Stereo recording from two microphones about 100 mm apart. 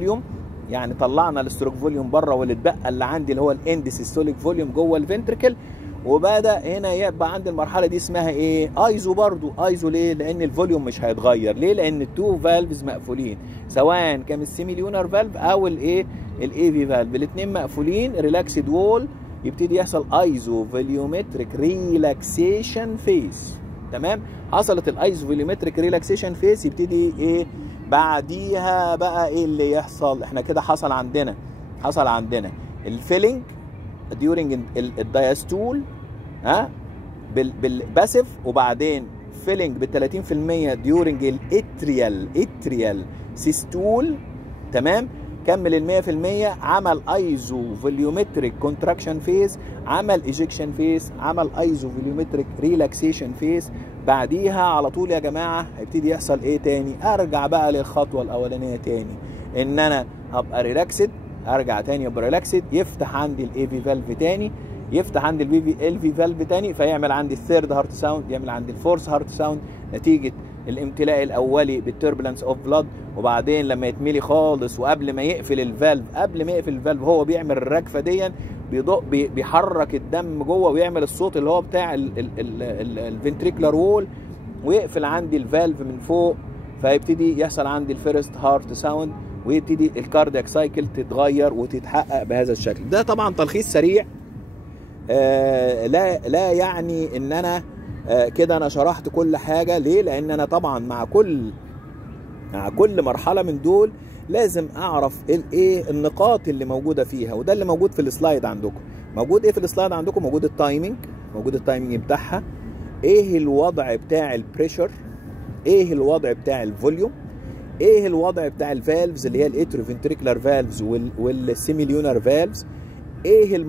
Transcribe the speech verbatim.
فوليوم، يعني طلعنا الاستروك فوليوم بره، واللي اتبقى اللي عندي اللي هو الاند سيستوليك فوليوم جوه الفنتركل. وبدا هنا يبقى عندي المرحله دي اسمها ايه؟ ايزو. برضو ايزو ليه؟ لان الفوليوم مش هيتغير. ليه؟ لان التو فالفز مقفولين، سواء كان السيميليونر فالف او الايه الاي في فالف، الاثنين مقفولين ريلاكسد وول. يبتدي يحصل ايزو فوليومتريك ريلاكسيشن فيز. تمام؟ حصلت الايزو فوليومتريك ريلاكسيشن فيز، يبتدي ايه بعديها بقى؟ ايه اللي يحصل؟ احنا كده حصل عندنا حصل عندنا الفيلنج ديورنج الدايستول ها بالباسيف، وبعدين فيلنج بال ثلاثين في المية ديورنج الاتريال اتريال سيستول. تمام؟ كمل ال مية في المية، عمل ايزو فوليومتريك كونتراكشن فيز، عمل ايجكشن فيز، عمل ايزو فوليومتريك ريلاكسيشن فيز. بعديها على طول يا جماعه هيبتدي يحصل ايه تاني؟ ارجع بقى للخطوه الاولانيه تاني، ان انا هبقى ريلاكسد، ارجع تاني ابقى ريلاكسد، يفتح عندي الاي في فالف تاني، يفتح عندي الفي في فالف تاني، فيعمل عندي الثيرد هارت ساوند، يعمل عندي الفورث هارت ساوند نتيجه الامتلاء الاولي بالتربلنس اوف بلاد. وبعدين لما يتملي خالص وقبل ما يقفل الفالف قبل ما يقفل الفالف هو بيعمل الركفه دي، بيضق بيحرك الدم جوه ويعمل الصوت اللي هو بتاع الفنتريكولار وول، ويقفل عندي الفالف من فوق، فيبتدي يحصل عندي الفيرست هارت ساوند، ويبتدي الكاردياك سايكل تتغير وتتحقق بهذا الشكل. ده طبعا تلخيص سريع، آه لا لا يعني ان انا آه كده انا شرحت كل حاجه. ليه؟ لان انا طبعا مع كل مع كل مرحله من دول لازم اعرف الايه النقاط اللي موجوده فيها، وده اللي موجود في السلايد عندكم. موجود ايه في السلايد عندكم؟ موجود التايمنج، موجود التايمنج بتاعها، ايه الوضع بتاع البريشر، ايه الوضع بتاع الفوليوم، ايه الوضع بتاع الفالفز اللي هي الاتروفنتريكولار فالفز والسيميليونر فالفز، ايه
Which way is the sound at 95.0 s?
30° left (ahead or behind).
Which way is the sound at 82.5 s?
20° left (ahead or behind).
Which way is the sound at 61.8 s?
25° left (ahead or behind).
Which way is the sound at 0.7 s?
25° left (ahead or behind).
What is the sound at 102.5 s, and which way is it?
Speech, 30° left (ahead or behind).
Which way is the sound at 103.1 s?
25° left (ahead or behind).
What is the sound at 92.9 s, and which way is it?
Speech, centre (ahead or behind).